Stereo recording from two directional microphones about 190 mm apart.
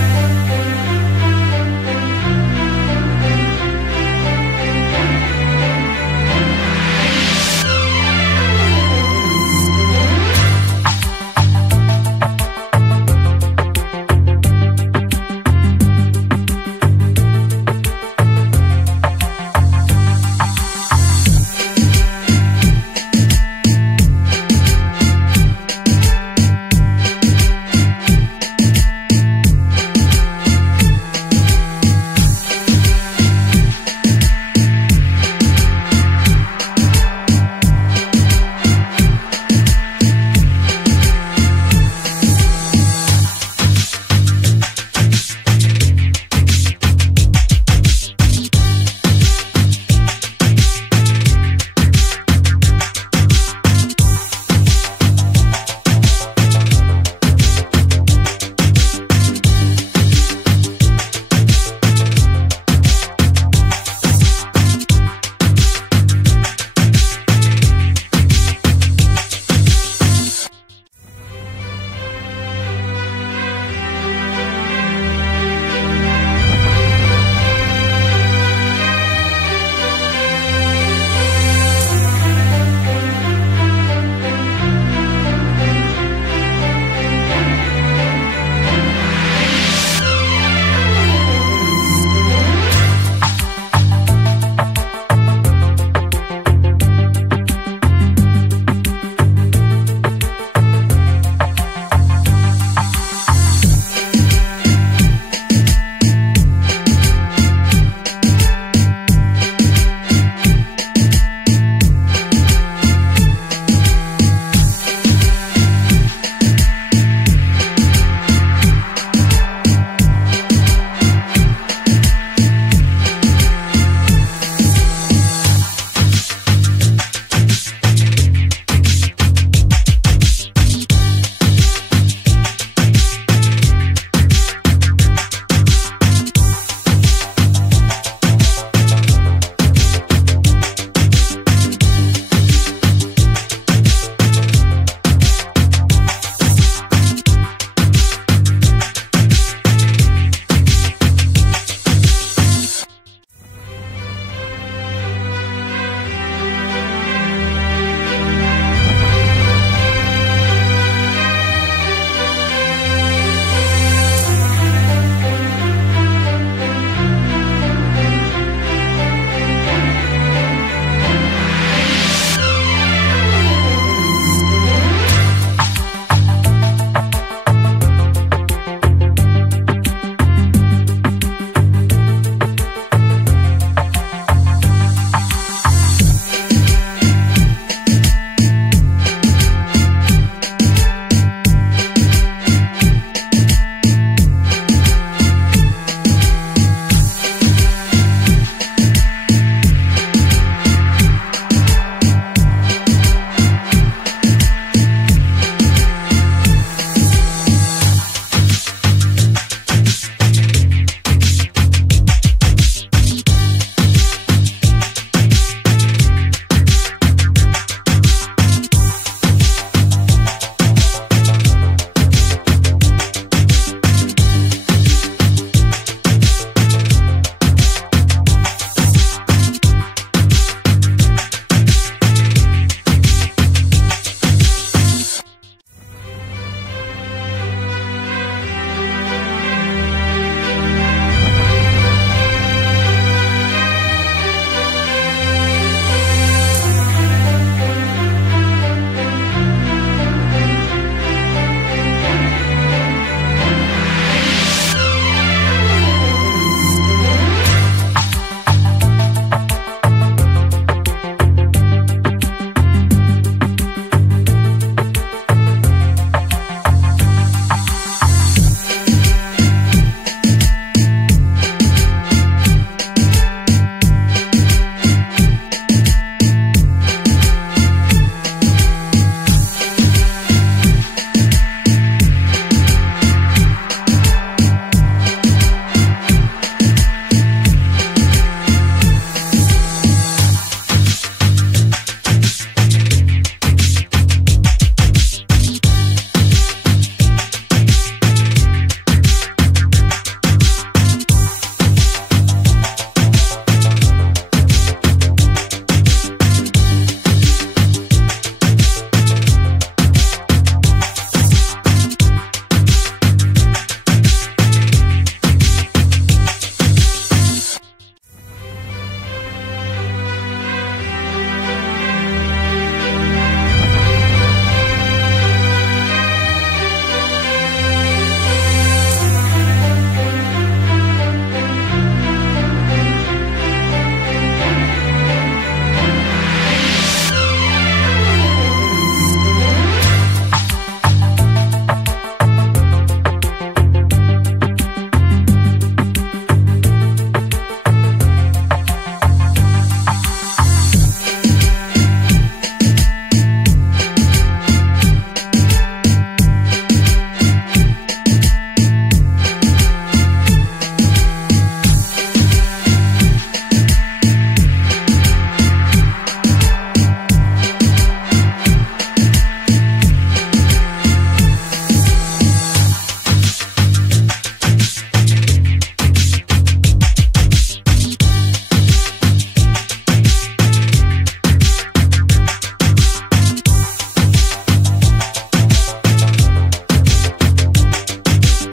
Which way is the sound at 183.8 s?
Centre (ahead or behind).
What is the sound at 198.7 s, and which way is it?
Music, 50° right (ahead or behind).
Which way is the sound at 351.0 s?
50° right (ahead or behind).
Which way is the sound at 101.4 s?
Centre (ahead or behind).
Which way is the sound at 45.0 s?
Centre (ahead or behind).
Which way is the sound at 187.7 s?
50° right (ahead or behind).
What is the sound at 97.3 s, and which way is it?
Music, centre (ahead or behind).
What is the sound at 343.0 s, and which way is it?
Music, centre (ahead or behind).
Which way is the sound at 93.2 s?
10° right (ahead or behind).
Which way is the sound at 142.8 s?
Centre (ahead or behind).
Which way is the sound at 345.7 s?
Centre (ahead or behind).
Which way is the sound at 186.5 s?
50° right (ahead or behind).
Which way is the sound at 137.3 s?
Centre (ahead or behind).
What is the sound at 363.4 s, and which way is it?
Music, 50° right (ahead or behind).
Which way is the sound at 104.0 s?
50° right (ahead or behind).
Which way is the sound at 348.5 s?
Centre (ahead or behind).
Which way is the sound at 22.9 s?
50° right (ahead or behind).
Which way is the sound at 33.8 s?
50° right (ahead or behind).